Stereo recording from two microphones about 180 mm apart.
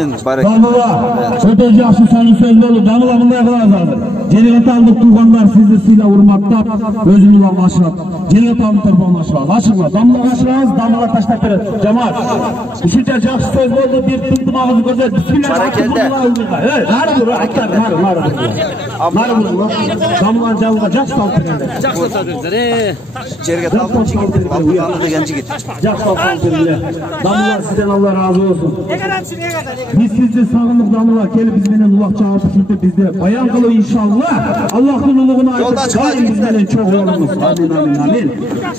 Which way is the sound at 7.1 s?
30° right (ahead or behind).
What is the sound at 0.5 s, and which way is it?
A man's voice, 20° right (ahead or behind).